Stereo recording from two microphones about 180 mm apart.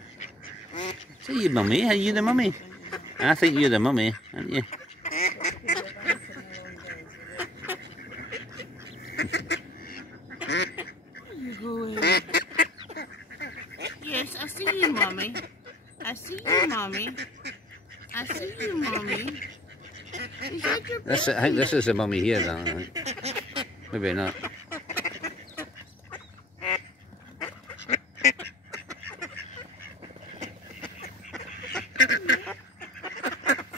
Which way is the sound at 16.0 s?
15° left (ahead or behind).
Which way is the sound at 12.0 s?
65° left (ahead or behind).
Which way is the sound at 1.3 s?
5° right (ahead or behind).